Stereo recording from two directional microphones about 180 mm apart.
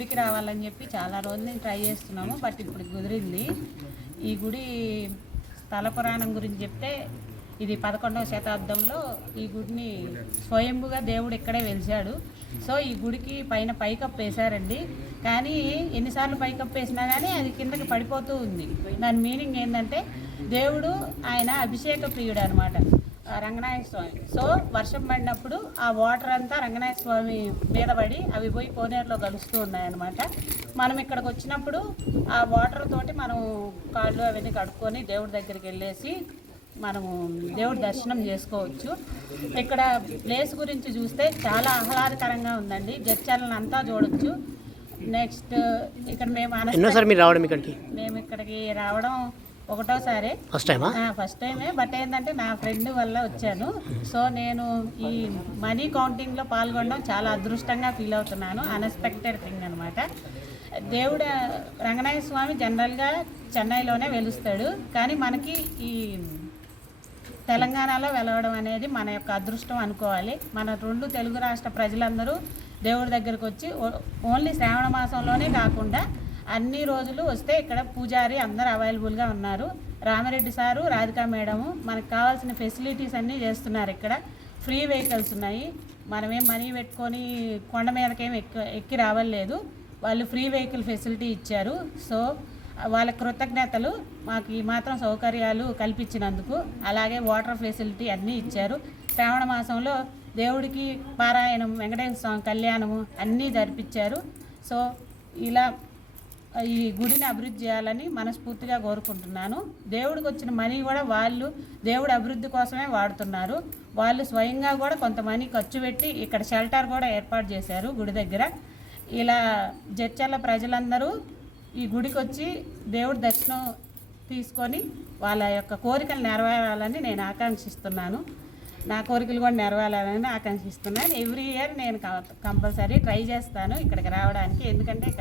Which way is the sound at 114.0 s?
20° left (ahead or behind).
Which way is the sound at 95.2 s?
20° left (ahead or behind).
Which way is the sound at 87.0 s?
25° left (ahead or behind).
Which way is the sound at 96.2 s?
Centre (ahead or behind).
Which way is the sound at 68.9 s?
20° left (ahead or behind).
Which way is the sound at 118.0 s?
20° left (ahead or behind).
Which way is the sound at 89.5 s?
Centre (ahead or behind).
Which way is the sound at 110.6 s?
20° left (ahead or behind).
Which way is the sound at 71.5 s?
20° left (ahead or behind).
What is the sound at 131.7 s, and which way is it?
A woman's voice, 20° left (ahead or behind).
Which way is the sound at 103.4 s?
20° left (ahead or behind).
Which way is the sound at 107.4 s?
20° left (ahead or behind).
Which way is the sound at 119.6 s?
20° left (ahead or behind).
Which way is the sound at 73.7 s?
Centre (ahead or behind).